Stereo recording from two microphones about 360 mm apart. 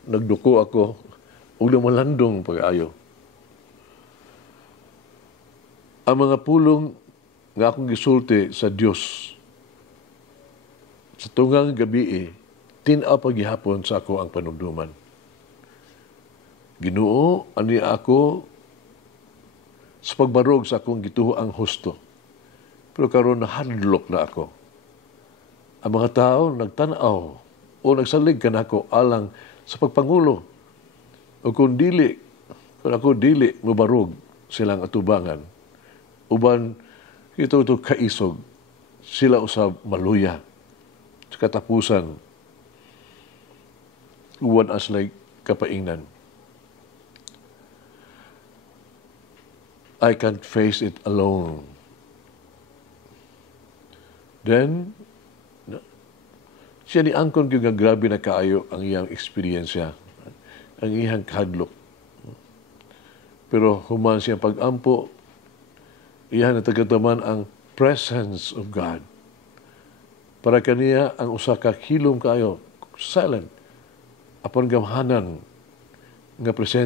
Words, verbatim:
Nagduko ako, ug lumalandong pag-ayo. Ang mga pulong nga akong gisulti sa Dios sa tungang gabi, tin-aw paghihapon sa ako ang panumduman. Ginoo, ani ako sa pagbarog sa akong gituho ang husto. Pero karon nahadlok na ako. Ang mga tao nagtanaw o nagsalig ka na ako alang sa pagpangulo. O kung dili, kung ako dili, mabarog silang atubangan. Uban, ito ito kaisog, sila usab maluya. Sa katapusan, uwan aslay kapaingnan. I can't face it alone. Then, siya ni angkon yung grabe na kaayo ang iyang eksperyensya, ang iyang kahadlok. Pero human siya pag-ampo, iyan na tagataman ang presence of God. Para kaniya ang usa ka hilom kayo, silent, apan gamhanan nga presensya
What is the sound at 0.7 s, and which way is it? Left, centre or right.
Speech, centre.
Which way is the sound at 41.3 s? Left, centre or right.
Centre.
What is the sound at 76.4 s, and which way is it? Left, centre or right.
Speech, centre.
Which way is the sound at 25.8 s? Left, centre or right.
Centre.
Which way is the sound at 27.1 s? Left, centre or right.
Centre.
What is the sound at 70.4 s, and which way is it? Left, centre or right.
Speech, centre.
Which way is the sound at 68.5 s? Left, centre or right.
Centre.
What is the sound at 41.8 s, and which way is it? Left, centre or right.
Speech, centre.